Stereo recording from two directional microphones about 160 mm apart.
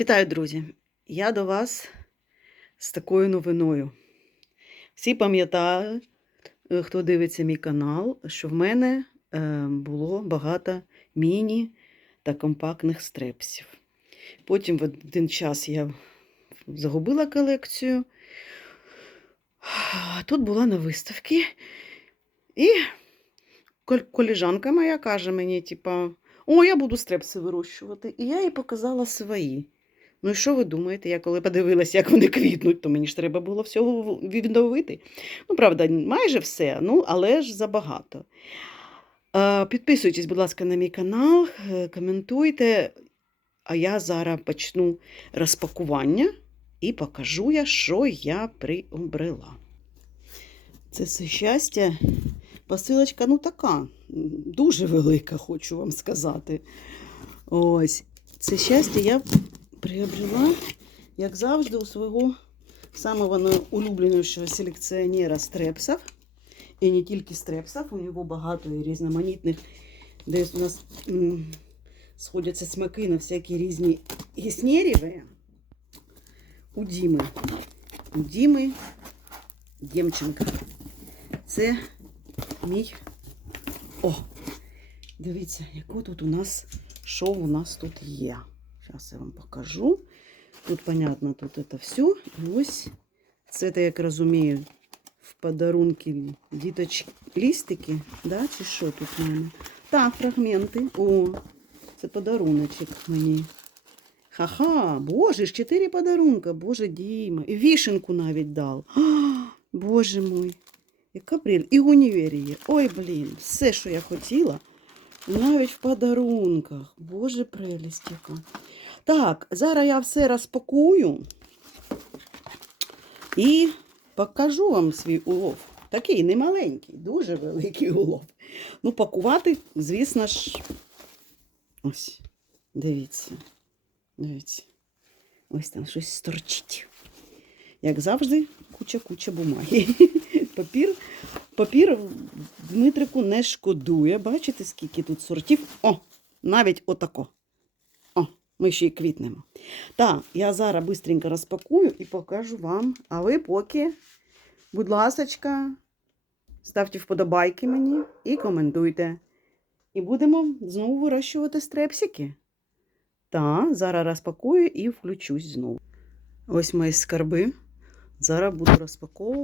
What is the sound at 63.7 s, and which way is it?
Speech, 85° left.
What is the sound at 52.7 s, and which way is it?
Speech, 70° left (ahead or behind).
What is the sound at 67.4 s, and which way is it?
Speech, 50° left (ahead or behind).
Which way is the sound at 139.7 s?
45° right (ahead or behind).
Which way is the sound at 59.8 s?
90° left.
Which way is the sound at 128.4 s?
45° right (ahead or behind).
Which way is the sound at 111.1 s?
55° right (ahead or behind).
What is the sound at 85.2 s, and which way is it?
Speech, 90° right.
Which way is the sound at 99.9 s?
55° right (ahead or behind).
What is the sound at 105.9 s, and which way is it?
Speech, 90° right.